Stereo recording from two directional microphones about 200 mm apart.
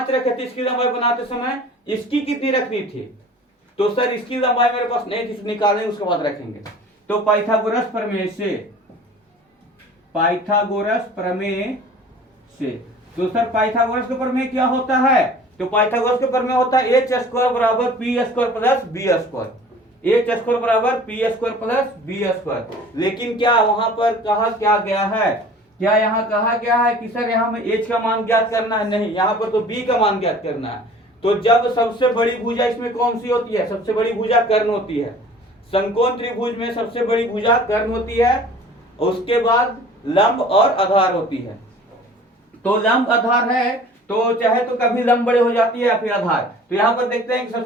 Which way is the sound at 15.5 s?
10° left (ahead or behind).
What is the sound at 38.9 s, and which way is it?
A man's voice, 30° left (ahead or behind).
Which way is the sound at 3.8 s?
25° left (ahead or behind).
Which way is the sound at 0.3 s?
30° left (ahead or behind).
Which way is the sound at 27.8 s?
5° left (ahead or behind).